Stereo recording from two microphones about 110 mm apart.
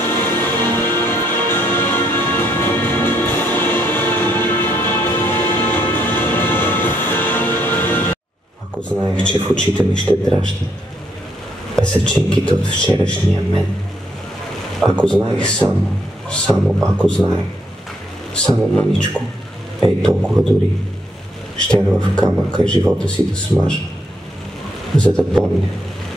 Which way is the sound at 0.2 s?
20° left (ahead or behind).